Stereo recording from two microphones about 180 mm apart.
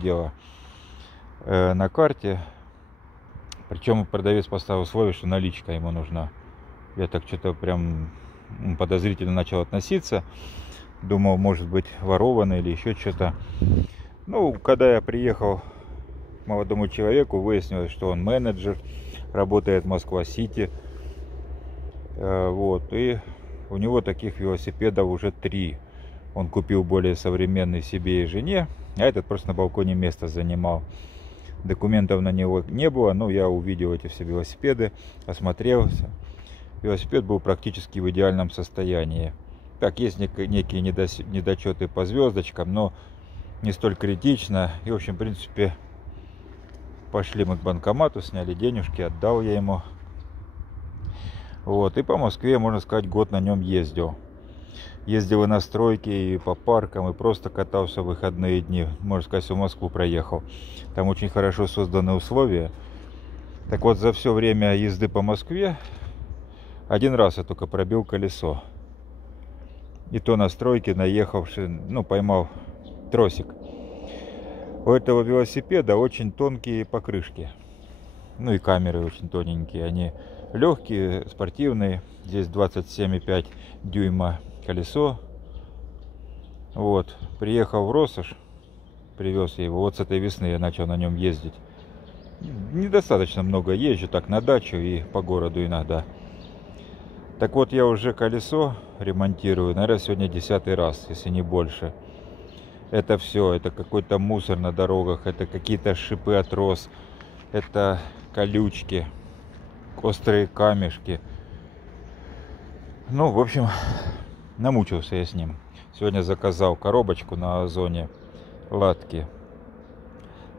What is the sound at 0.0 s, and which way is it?
Speech, 5° left (ahead or behind).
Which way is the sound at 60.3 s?
10° left (ahead or behind).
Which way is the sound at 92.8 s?
5° left (ahead or behind).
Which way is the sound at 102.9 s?
10° left (ahead or behind).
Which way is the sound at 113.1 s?
5° left (ahead or behind).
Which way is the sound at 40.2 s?
10° left (ahead or behind).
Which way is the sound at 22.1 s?
5° left (ahead or behind).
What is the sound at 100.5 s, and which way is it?
Speech, 10° left (ahead or behind).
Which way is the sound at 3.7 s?
Centre (ahead or behind).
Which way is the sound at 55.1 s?
10° left (ahead or behind).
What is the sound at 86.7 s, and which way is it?
Speech, 5° left (ahead or behind).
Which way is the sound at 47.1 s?
5° left (ahead or behind).